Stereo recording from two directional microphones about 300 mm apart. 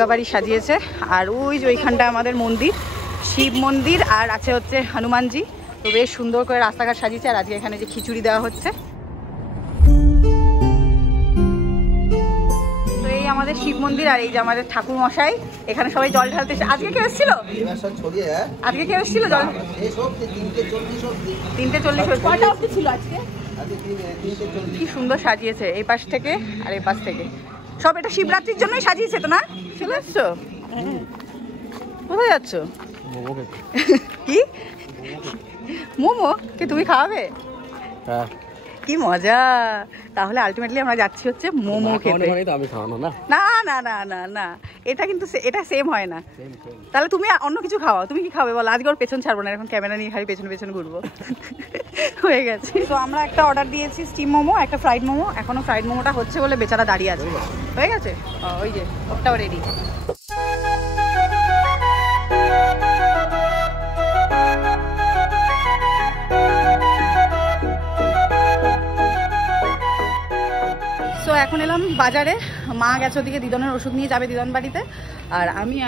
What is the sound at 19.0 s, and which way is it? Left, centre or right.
A woman's voice, centre.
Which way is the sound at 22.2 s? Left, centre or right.
Centre.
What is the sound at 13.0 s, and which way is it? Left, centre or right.
A woman's voice, centre.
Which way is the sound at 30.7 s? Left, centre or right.
Centre.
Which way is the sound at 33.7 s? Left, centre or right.
Centre.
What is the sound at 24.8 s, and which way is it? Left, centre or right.
A woman's voice, centre.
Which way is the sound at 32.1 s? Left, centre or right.
Centre.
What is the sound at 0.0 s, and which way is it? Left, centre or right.
A woman's voice, centre.